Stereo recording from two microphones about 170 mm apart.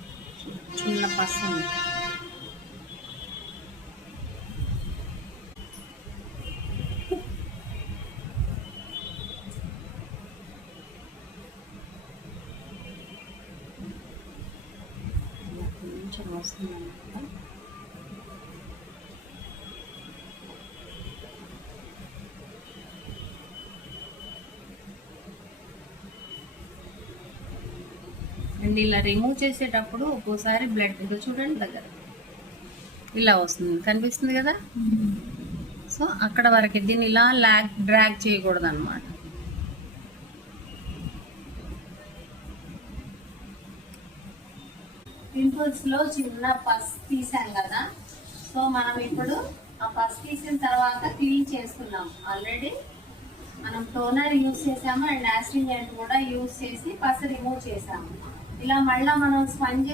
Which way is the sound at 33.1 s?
75° right (ahead or behind).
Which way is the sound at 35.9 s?
90° right.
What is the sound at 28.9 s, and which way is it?
A woman's voice, 45° right (ahead or behind).